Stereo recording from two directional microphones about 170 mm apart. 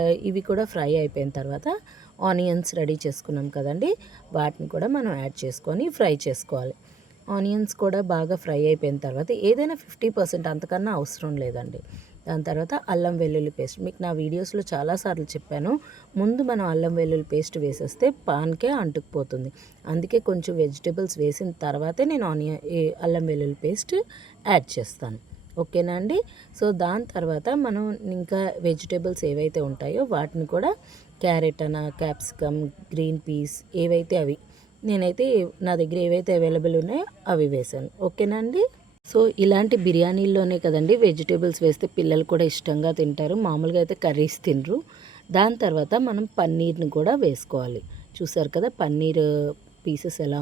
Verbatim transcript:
ఇవి కూడా ఫ్రై అయిపోయిన తర్వాత ఆనియన్స్ రెడీ చేసుకున్నాం కదండి, వాటిని కూడా మనం యాడ్ చేసుకొని ఫ్రై చేసుకోవాలి. ఆనియన్స్ కూడా బాగా ఫ్రై అయిపోయిన తర్వాత ఏదైనా ఫిఫ్టీ పర్సెంట్ అంతకన్నా అవసరం లేదండి. దాని తర్వాత అల్లం వెల్లుల్లి పేస్ట్, మీకు నా వీడియోస్లో చాలాసార్లు చెప్పాను, ముందు మనం అల్లం వెల్లుల్లి పేస్ట్ వేసేస్తే పాన్కే అంటుకుపోతుంది. అందుకే కొంచెం వెజిటేబుల్స్ వేసిన తర్వాతే నేను ఆనియన్ అల్లం వెల్లుల్లి పేస్ట్ యాడ్ చేస్తాను. ఓకేనా అండి. సో దాని తర్వాత మనం ఇంకా వెజిటేబుల్స్ ఏవైతే ఉంటాయో వాటిని కూడా క్యారెట్ అనా, క్యాప్సికమ్, గ్రీన్ పీస్ ఏవైతే అవి నేనైతే నా దగ్గర ఏవైతే అవైలబుల్ ఉన్నాయో అవి వేసాను. ఓకేనా అండి. సో ఇలాంటి బిర్యానీల్లోనే కదండి వెజిటేబుల్స్ వేస్తే పిల్లలు కూడా ఇష్టంగా తింటారు, మామూలుగా అయితే కర్రీస్ తినరు. దాని తర్వాత మనం పన్నీర్ని కూడా వేసుకోవాలి. చూసారు కదా పన్నీర్ పీసెస్ ఎలా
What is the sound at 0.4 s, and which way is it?
Speech, 20° right (ahead or behind).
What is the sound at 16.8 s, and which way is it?
Speech, 25° right (ahead or behind).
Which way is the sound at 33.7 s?
25° right (ahead or behind).